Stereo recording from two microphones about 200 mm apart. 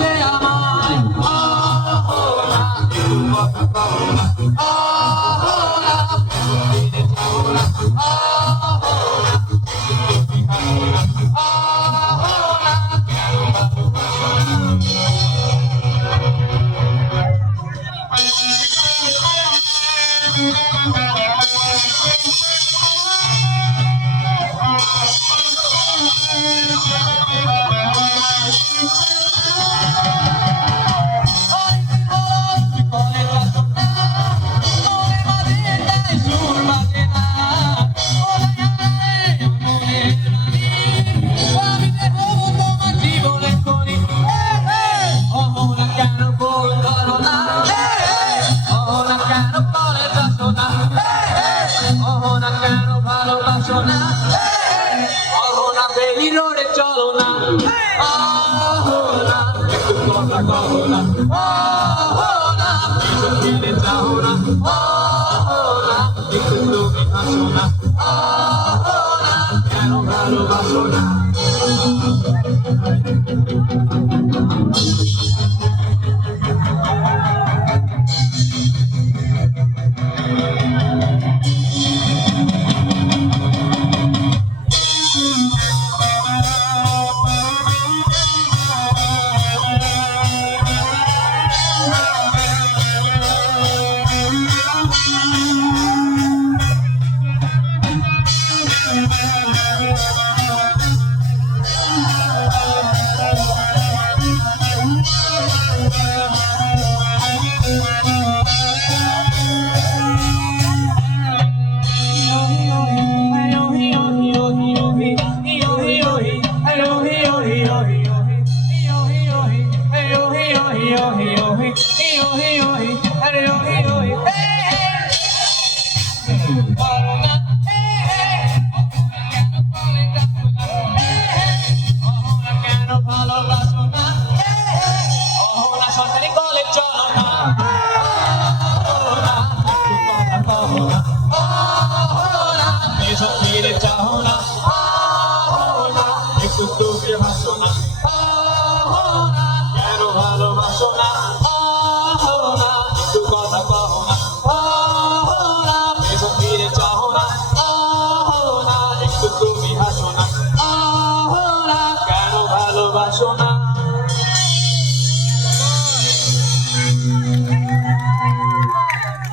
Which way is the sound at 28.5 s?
35° right (ahead or behind).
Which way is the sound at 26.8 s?
35° right (ahead or behind).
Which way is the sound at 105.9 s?
35° left (ahead or behind).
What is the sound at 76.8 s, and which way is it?
Music, 35° left (ahead or behind).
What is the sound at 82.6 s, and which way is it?
Music, 30° left (ahead or behind).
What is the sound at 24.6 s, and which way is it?
Music, 40° right (ahead or behind).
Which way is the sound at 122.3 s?
35° left (ahead or behind).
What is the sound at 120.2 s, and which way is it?
Music, 50° left (ahead or behind).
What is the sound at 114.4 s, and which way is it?
Music, 30° left (ahead or behind).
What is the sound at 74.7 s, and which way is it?
Music, 25° left (ahead or behind).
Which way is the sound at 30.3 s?
40° left (ahead or behind).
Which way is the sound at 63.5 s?
60° right (ahead or behind).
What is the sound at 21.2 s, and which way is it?
Music, 35° right (ahead or behind).